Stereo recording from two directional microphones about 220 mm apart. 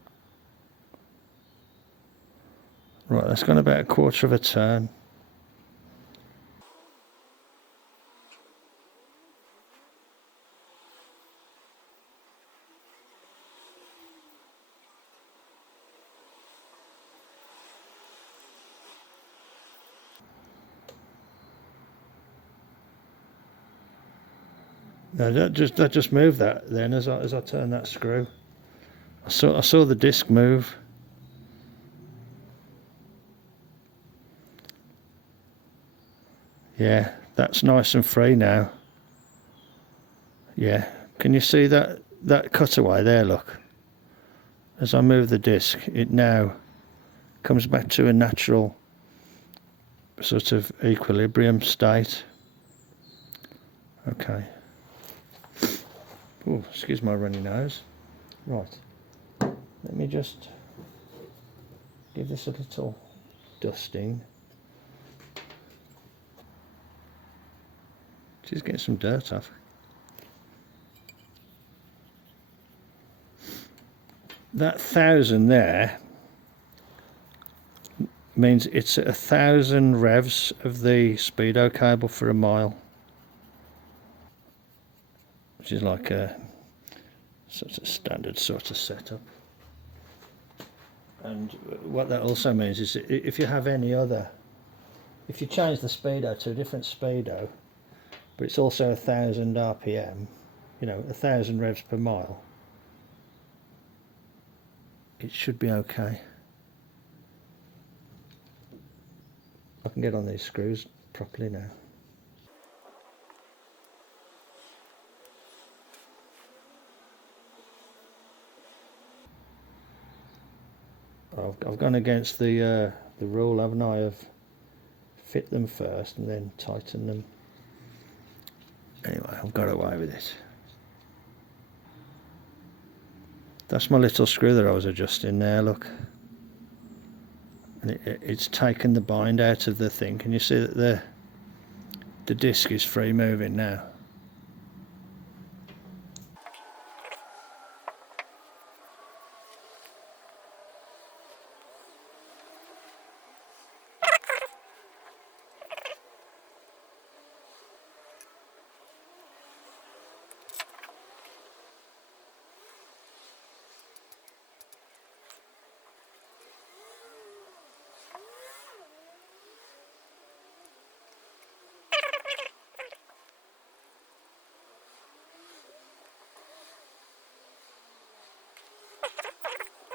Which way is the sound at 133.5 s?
55° right (ahead or behind).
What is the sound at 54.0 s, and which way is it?
Speech, 55° right (ahead or behind).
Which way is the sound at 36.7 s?
55° right (ahead or behind).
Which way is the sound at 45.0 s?
55° right (ahead or behind).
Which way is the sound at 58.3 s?
40° right (ahead or behind).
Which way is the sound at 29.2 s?
55° right (ahead or behind).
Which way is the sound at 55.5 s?
55° right (ahead or behind).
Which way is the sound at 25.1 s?
55° right (ahead or behind).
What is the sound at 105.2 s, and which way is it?
Speech, 55° right (ahead or behind).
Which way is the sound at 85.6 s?
50° right (ahead or behind).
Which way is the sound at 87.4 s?
40° right (ahead or behind).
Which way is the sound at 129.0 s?
50° right (ahead or behind).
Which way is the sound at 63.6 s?
45° right (ahead or behind).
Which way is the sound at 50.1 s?
55° right (ahead or behind).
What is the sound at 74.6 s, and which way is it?
Speech, 55° right (ahead or behind).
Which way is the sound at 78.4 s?
50° right (ahead or behind).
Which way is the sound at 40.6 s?
50° right (ahead or behind).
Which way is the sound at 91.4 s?
30° right (ahead or behind).